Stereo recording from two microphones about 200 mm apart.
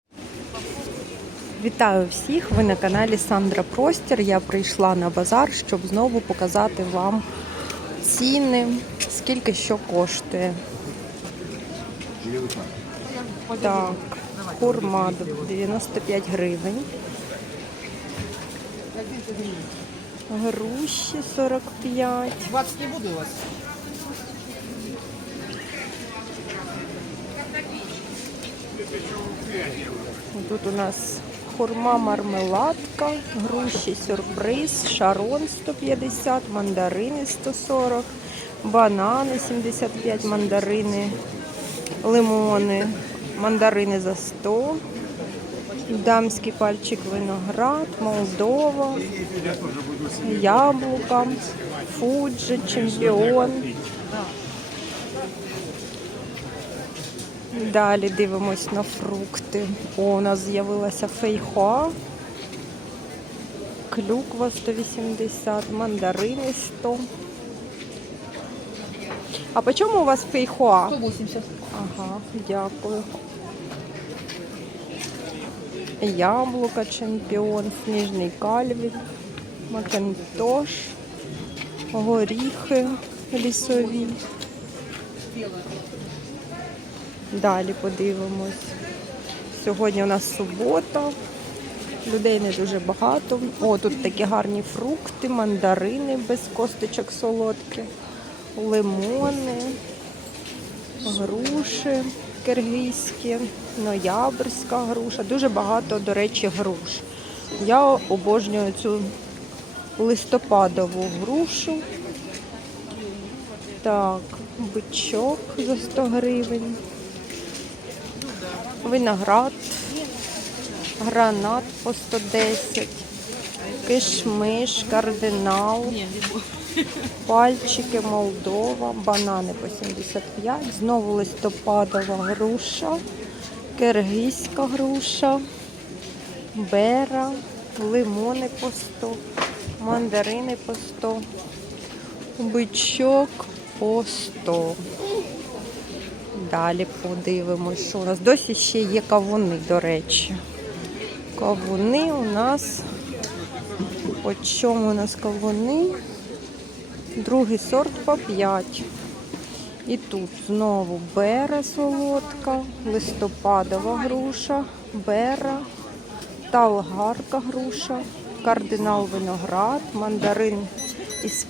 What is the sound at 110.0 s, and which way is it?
A woman's voice, 5° right (ahead or behind).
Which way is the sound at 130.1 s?
5° right (ahead or behind).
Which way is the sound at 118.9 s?
5° right (ahead or behind).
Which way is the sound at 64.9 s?
10° right (ahead or behind).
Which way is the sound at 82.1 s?
10° right (ahead or behind).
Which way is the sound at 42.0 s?
10° right (ahead or behind).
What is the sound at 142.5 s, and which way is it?
Speech, 5° right (ahead or behind).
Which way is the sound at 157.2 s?
15° right (ahead or behind).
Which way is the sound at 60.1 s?
15° right (ahead or behind).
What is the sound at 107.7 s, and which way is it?
A woman's voice, 5° right (ahead or behind).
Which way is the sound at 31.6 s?
5° right (ahead or behind).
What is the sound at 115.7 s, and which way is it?
A woman's voice, centre (ahead or behind).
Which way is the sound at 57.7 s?
5° right (ahead or behind).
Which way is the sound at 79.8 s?
15° right (ahead or behind).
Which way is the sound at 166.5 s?
5° right (ahead or behind).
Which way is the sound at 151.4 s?
10° right (ahead or behind).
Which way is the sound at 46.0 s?
15° right (ahead or behind).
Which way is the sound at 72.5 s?
5° right (ahead or behind).